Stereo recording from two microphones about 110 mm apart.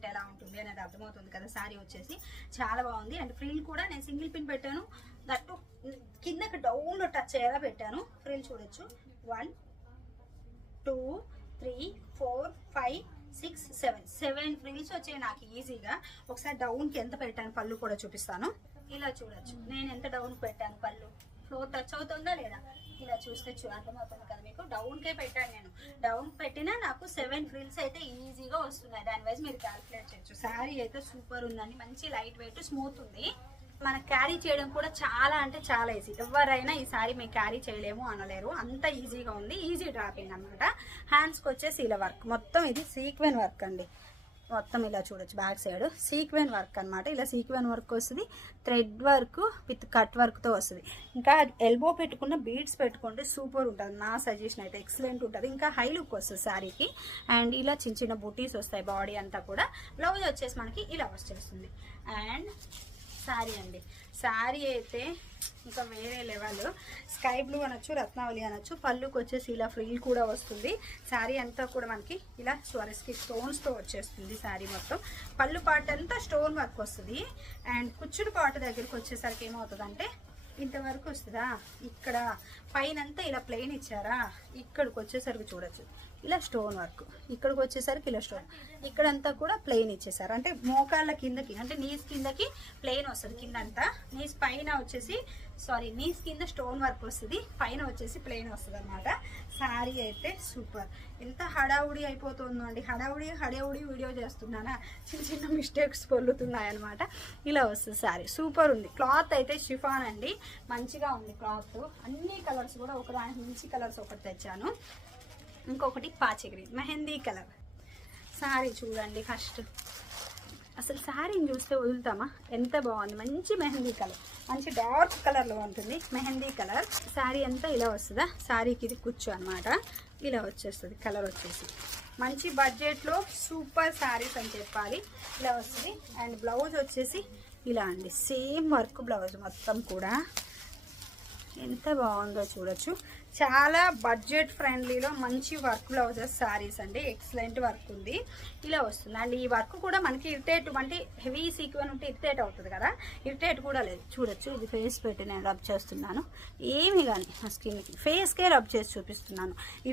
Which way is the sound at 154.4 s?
25° right (ahead or behind).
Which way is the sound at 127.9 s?
Centre (ahead or behind).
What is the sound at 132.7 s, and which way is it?
Speech, 10° right (ahead or behind).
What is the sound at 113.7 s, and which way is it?
Speech, 20° right (ahead or behind).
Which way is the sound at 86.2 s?
30° right (ahead or behind).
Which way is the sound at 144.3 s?
15° right (ahead or behind).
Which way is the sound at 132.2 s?
20° right (ahead or behind).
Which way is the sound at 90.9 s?
15° right (ahead or behind).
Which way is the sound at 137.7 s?
15° right (ahead or behind).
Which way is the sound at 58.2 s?
15° right (ahead or behind).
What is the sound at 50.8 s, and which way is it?
A woman's voice, 15° right (ahead or behind).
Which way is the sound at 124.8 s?
15° right (ahead or behind).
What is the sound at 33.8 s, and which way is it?
A woman's voice, 20° right (ahead or behind).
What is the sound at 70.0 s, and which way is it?
A woman's voice, 20° right (ahead or behind).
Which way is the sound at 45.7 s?
35° right (ahead or behind).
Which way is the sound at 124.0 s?
35° right (ahead or behind).